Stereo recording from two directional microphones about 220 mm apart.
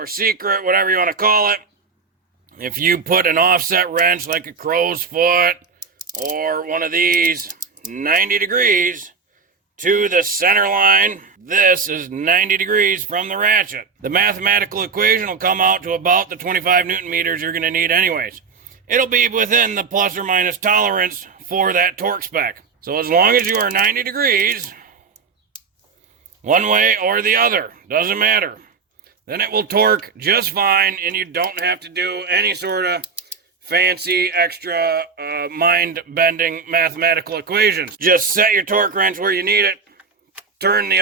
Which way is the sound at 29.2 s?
45° right (ahead or behind).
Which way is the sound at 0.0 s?
40° right (ahead or behind).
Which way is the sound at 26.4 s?
35° right (ahead or behind).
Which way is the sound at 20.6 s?
40° right (ahead or behind).